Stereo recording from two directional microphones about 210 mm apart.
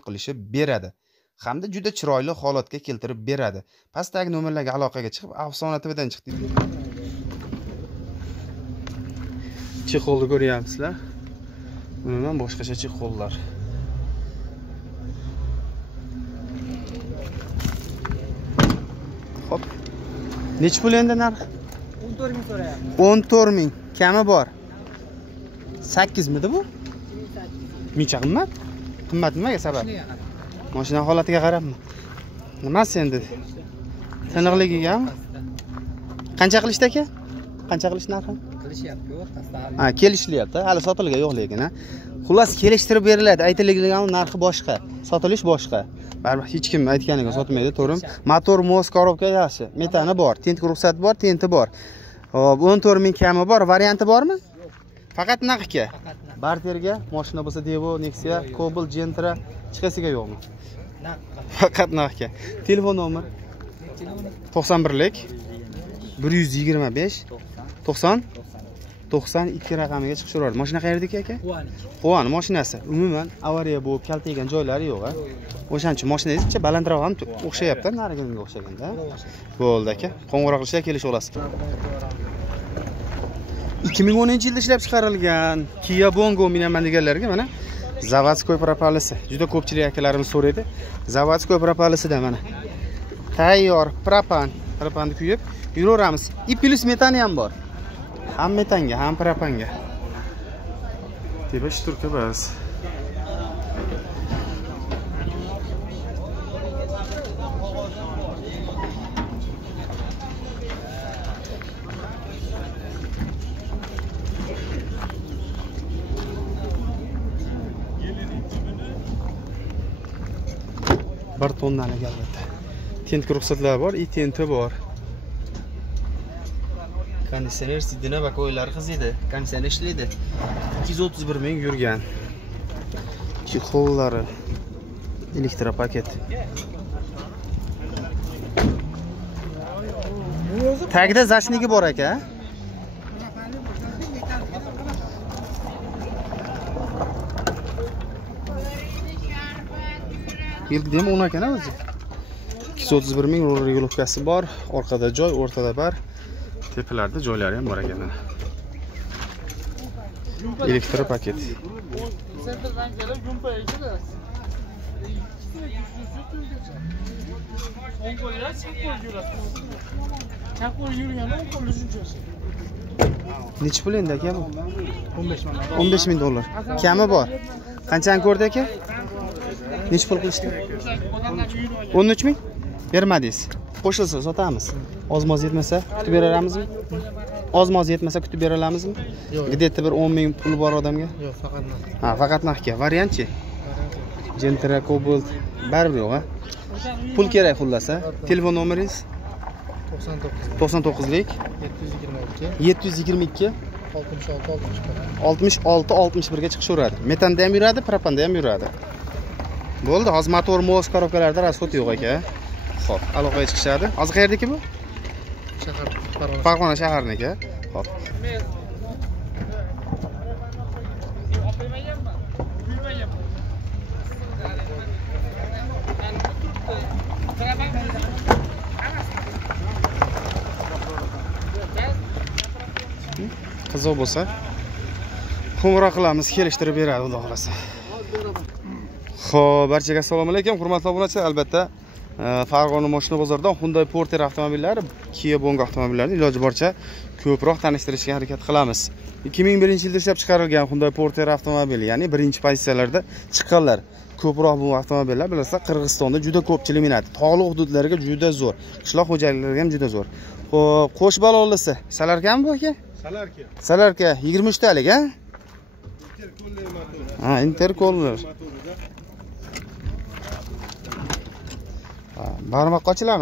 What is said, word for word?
qilishib beradi hamda juda chiroyli holatga keltirib beradi. Pastdagi nomerlarga aloqaga chiqib, Afsona T V'dan chiqdik. Chexolni ko'ryapsizlar. Umuman boshqacha chexollar. Hop. Nech pul endi narxi? o'n to'rt ming so'rayapti. o'n to'rt ming. Kami bor. sakkiz midi bu? Necha qimmat? Qimmat nimaga sabab? Mashina holatiga qarabmi? Nimasi endi? Tiniqligigami? Qancha qilishdi aka? Qancha qilish narxi? Qilishyapti, o'rtasida. Ha, kelishlayapti. Hali sotilgan yo'q lekin, ha. Xullas kelishtirib beriladi. Aytiladigan narxi boshqa, sotilish boshqa. Baribir hech kim aytganiga sotmaydi, to'g'rimi? Motor, mos, korobka yaxshi. Metani bor, tentga ruxsat bor, tenti bor. Hop, o'n to'rt ming kami bor. Varianti bormi? Faqat naqdga. Barterga mashina bo'lsa Devo, Nexia, Cobalt, Gentra chiqasiga yo'qmi? Faqat naqdga. Telefon nomer to'qson birlik bir yuz yigirma besh to'qson to'qson ikki raqamiga chiqishaveradi. Mashina qayerdaki aka? Quvon mashinasi. Umuman avariya bo'lib, kaltagan joylari yo'q, ha. O'shaning uchun mashinangizcha balandroq ham o'xshayapti, narigiga o'xshaganda. Bo'ldi aka. Qo'ng'iroq qilishga kelish olasiz. ikki ming o'ninchi yilda ishlab chiqarilgan Kia Bongo minaman deganlarga mana zavodskoy propalisi. Juda ko'pchilik akalarimiz so'raydi. Zavodskoy propalisida mana tayyor propan, propanni kuyib yuraveramiz. I plus metani ham bor. Ham metanga, ham propanga. Tepa shturka bas. bir tonnalik albatta. Tentga ruxsatlar bor, i tenti bor. Konditsioner sidina va ko'ylari qiziydi. Konditsioner ishlaydi. ikki yuz o'ttiz bir ming yurgan. Chexollari, elektropaket. Tagida zashnigi bor aka. Yilgi ham o'n ekan o'zi. ikki yuz o'ttiz bir ming regulovkasi bor, orqada joy, o'rtada bar, tepalarda joylari ham bor ekan. Elektropaket. Necha pul endi aka bu? o'n besh ming dollar. Kami bor. Qanchani ko'rdi aka? Necha pul qilishdi? o'n uch ming? Bermadingiz. Qo'shilsa sotamiz. Ozmoz yetmasa kutib beralamizmi? Ozmoz yetmasa kutib beralamizmi? Gidetda bir o'n ming pul bor odamga? Yo'q, faqat naqd. Ha, faqat naqdga. Variantchi? Gentra, Cobalt, baribir yo'q, ha? Pul kerak xullas, ha? Telefon nomeringiz? to'qson to'qqizlik yetti yuz yigirma ikki oltmish olti oltmish bir ga chiqishaveradi. Metanda ham yuradi, propanda ham yuradi. Bo'ldi, hozir motor, mos, korobkalarda rasxod yo'q aka. Xo'p, aloqaga chiqishadi. Hozir qayerdaki bu? Shahar, Farg'ona shaharniki. Xo'p. Qiziq bo'lsa, qo'ng'iroq qilamiz, kelishtirib beradi, xudo xolasa. Xo'p, barchaga assalomu alaykum, hurmatli obunachilar. Albatta, Farg'ona mashina bozoridan Hyundai Porter avtomobillari, Kia Bongo avtomobillarini iloji boricha ko'proq tanishtirishga harakat qilamiz. ikki ming birinchi yilda ishlab chiqarilgan Hyundai Porter avtomobili, ya'ni birinchi pozitsiyalarda chiqqanlar. Ko'proq bu avtomobillar bilasizlar, Qirg'izistonda juda ko'pchilik minadi. Tog'li hududlarga juda zo'r, qishloq xo'jaliklariga ham juda zo'r. Xo'p, qo'sh balolisi, salarkami bu aka? Salarka. Salarka yigirma uch talik, ha? Ha, intercooler. Barmoq ochiladimi?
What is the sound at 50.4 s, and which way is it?
Speech, 10° left (ahead or behind).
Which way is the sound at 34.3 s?
5° right (ahead or behind).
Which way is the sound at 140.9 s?
10° left (ahead or behind).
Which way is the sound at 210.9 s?
10° right (ahead or behind).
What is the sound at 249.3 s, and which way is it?
Speech, 15° left (ahead or behind).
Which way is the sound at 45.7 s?
25° right (ahead or behind).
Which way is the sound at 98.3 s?
15° left (ahead or behind).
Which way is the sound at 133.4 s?
20° left (ahead or behind).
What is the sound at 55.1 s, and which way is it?
A man's voice, centre (ahead or behind).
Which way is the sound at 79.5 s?
Centre (ahead or behind).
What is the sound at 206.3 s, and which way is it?
Speech, 10° right (ahead or behind).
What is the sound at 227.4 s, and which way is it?
Boat, 45° right (ahead or behind).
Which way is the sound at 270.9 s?
15° left (ahead or behind).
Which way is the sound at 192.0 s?
10° left (ahead or behind).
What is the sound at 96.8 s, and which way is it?
Speech, 5° right (ahead or behind).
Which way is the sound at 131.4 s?
10° left (ahead or behind).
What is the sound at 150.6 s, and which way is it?
Speech, 5° left (ahead or behind).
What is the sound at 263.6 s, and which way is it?
Speech, 10° left (ahead or behind).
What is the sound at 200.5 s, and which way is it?
Speech, 5° left (ahead or behind).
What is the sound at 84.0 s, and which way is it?
Speech, 15° right (ahead or behind).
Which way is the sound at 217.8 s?
45° right (ahead or behind).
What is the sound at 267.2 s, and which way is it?
Speech, 10° left (ahead or behind).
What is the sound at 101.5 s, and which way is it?
Speech, 15° left (ahead or behind).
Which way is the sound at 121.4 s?
10° right (ahead or behind).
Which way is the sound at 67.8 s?
5° left (ahead or behind).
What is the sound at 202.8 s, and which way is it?
Speech, 20° left (ahead or behind).